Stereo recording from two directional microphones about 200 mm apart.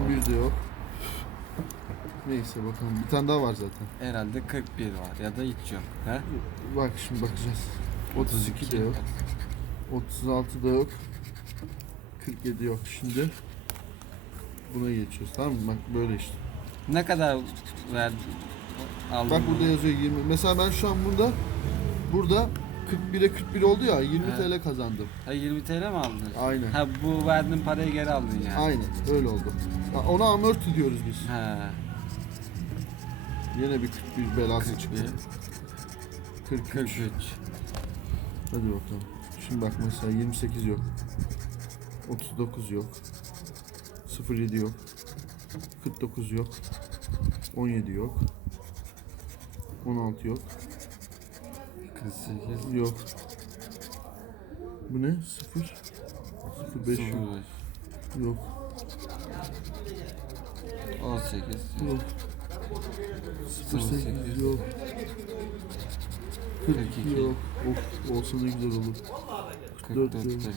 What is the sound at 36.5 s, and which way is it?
Speech, 40° left (ahead or behind).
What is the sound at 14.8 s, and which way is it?
Speech, 40° left (ahead or behind).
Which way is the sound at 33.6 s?
35° left (ahead or behind).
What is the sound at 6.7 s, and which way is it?
Speech, 40° left (ahead or behind).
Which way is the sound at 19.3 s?
40° left (ahead or behind).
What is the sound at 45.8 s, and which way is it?
Speech, 40° left (ahead or behind).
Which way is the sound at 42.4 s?
35° left (ahead or behind).